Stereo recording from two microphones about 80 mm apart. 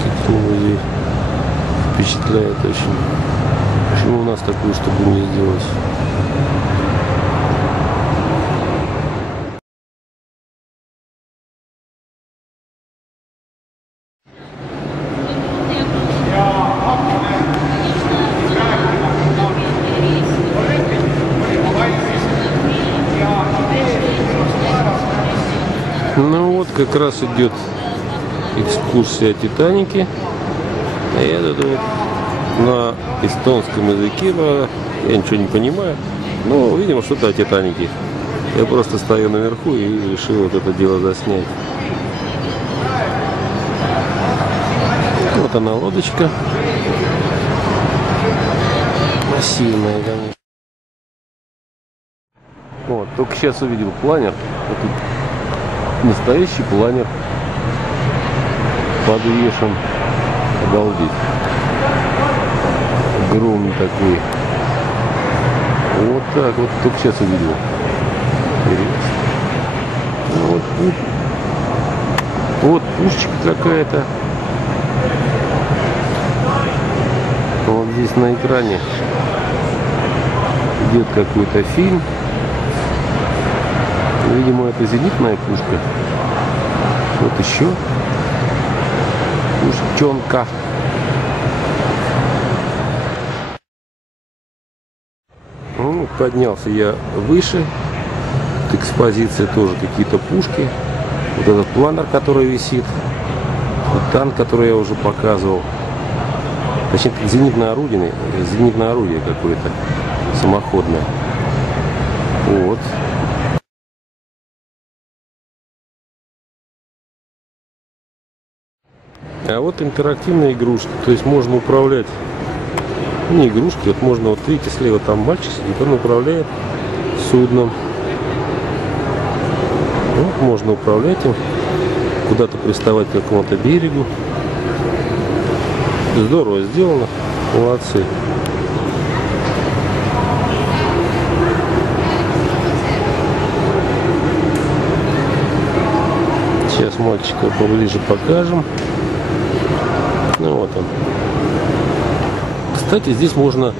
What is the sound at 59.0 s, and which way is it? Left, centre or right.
Speech, right.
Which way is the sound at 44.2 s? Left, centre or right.
Centre.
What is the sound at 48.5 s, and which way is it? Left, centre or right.
Music, centre.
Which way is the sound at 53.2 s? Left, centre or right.
Right.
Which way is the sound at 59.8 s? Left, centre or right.
Centre.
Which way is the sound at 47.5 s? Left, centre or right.
Centre.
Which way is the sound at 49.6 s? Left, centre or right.
Centre.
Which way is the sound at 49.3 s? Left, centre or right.
Right.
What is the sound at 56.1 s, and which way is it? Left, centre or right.
Speech, right.